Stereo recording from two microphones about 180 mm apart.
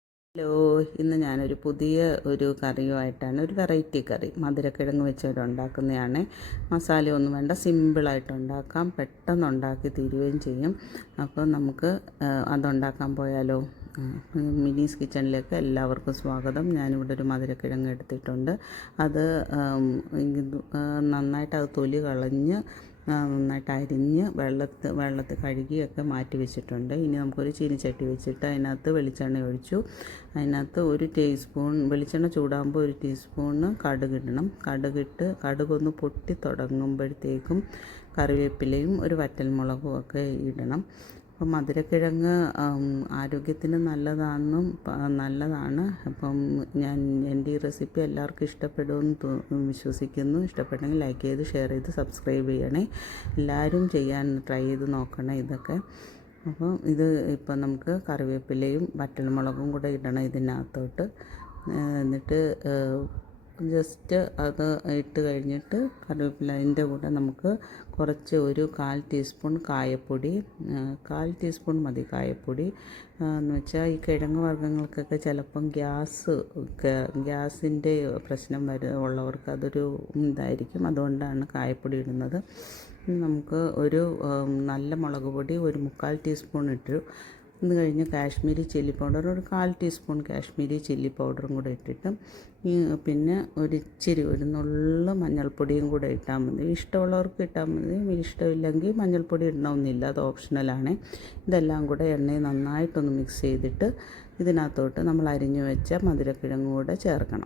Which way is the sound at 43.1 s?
30° left (ahead or behind).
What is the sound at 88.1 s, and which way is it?
Speech, 25° left (ahead or behind).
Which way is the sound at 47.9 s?
25° left (ahead or behind).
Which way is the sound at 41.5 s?
25° left (ahead or behind).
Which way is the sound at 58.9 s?
25° left (ahead or behind).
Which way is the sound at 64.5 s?
30° left (ahead or behind).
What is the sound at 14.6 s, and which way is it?
Speech, 30° left (ahead or behind).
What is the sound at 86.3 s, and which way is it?
Speech, 20° left (ahead or behind).